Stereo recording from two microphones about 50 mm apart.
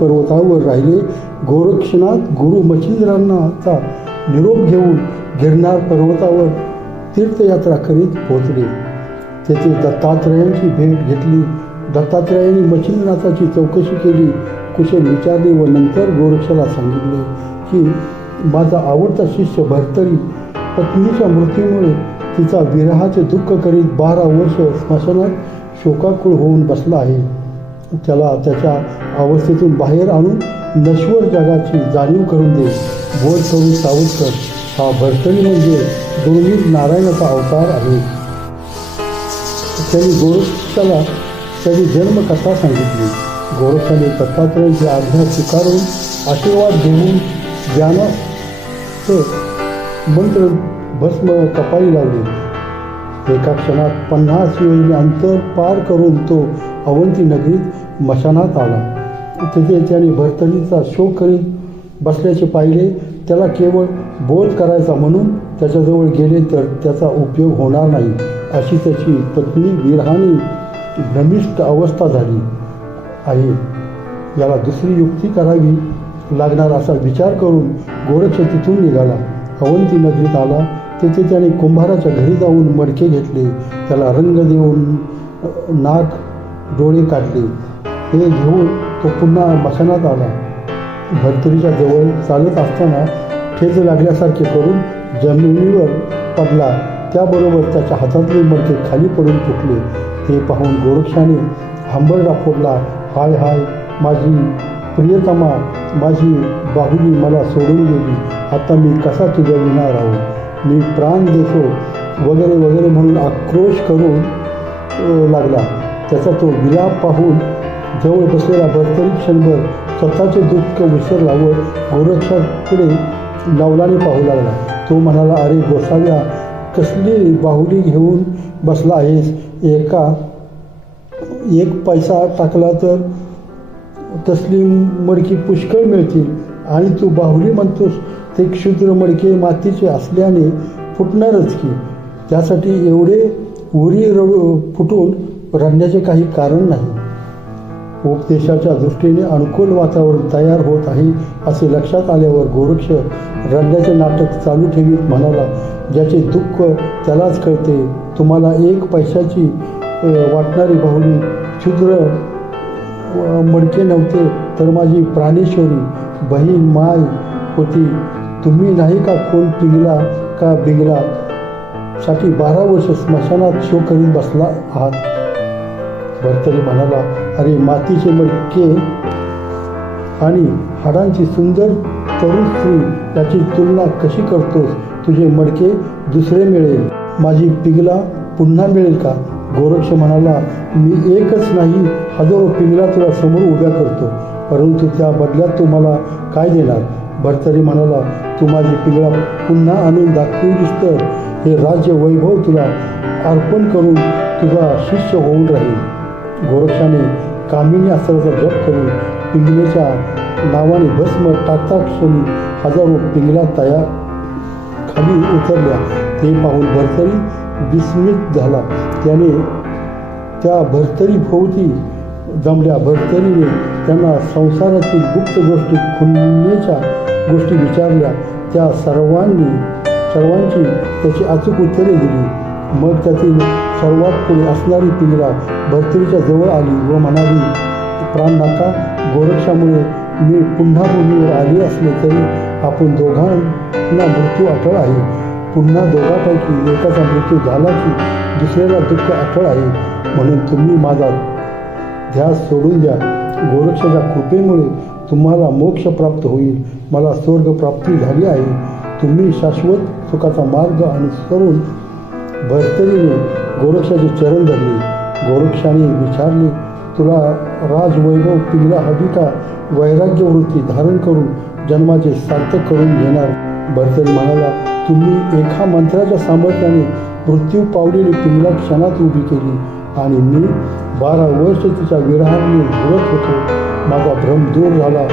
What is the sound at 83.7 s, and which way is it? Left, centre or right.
Music, centre.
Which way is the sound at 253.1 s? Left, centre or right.
Centre.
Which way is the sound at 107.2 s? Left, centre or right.
Centre.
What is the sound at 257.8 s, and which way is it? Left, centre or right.
Speech, right.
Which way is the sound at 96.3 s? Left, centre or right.
Centre.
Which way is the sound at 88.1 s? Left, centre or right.
Centre.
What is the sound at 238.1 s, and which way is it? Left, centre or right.
Speech, centre.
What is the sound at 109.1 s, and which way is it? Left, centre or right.
Speech, centre.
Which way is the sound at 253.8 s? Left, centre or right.
Centre.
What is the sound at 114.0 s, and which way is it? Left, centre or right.
Speech, centre.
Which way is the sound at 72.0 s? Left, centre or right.
Right.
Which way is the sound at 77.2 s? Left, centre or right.
Centre.